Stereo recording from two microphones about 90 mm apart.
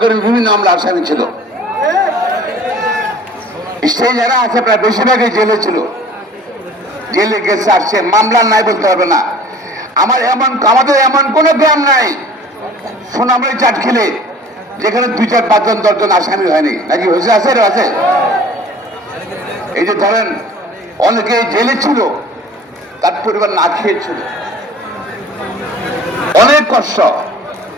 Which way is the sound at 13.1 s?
40° right (ahead or behind).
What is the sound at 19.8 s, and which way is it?
A man's voice, 40° right (ahead or behind).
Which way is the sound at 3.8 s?
50° right (ahead or behind).